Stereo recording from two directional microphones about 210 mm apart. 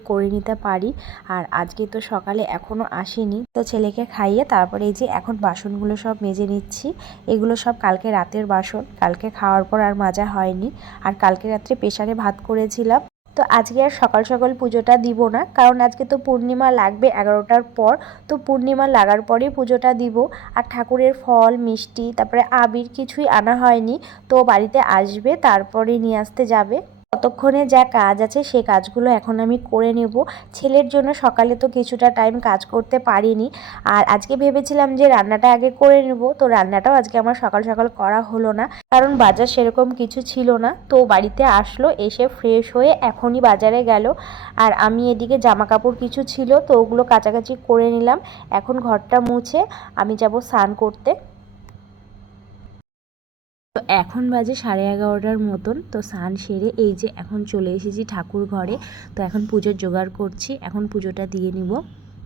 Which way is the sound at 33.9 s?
10° right (ahead or behind).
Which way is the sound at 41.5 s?
20° right (ahead or behind).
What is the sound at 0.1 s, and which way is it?
A woman's voice, 15° right (ahead or behind).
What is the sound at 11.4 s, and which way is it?
A woman's voice, 20° right (ahead or behind).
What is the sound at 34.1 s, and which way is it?
A woman's voice, 20° right (ahead or behind).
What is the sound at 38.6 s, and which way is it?
A woman's voice, 25° right (ahead or behind).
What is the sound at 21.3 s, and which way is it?
A woman's voice, 25° right (ahead or behind).